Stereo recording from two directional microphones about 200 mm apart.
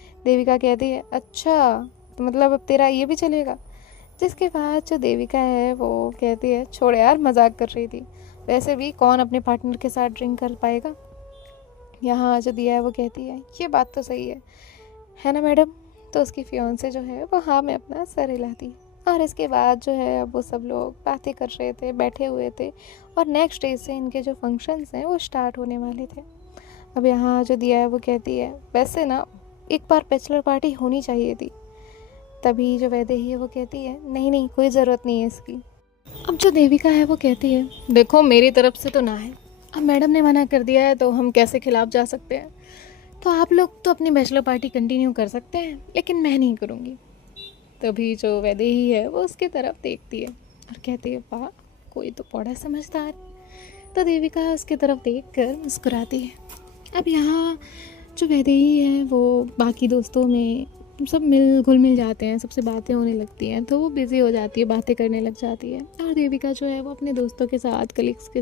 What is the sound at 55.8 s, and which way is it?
Speech, 60° left (ahead or behind).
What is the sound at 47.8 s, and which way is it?
Speech, 50° left (ahead or behind).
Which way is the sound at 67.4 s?
50° left (ahead or behind).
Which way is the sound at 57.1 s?
45° left (ahead or behind).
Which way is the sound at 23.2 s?
50° left (ahead or behind).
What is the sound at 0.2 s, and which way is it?
A woman's voice, 50° left (ahead or behind).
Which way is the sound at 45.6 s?
50° left (ahead or behind).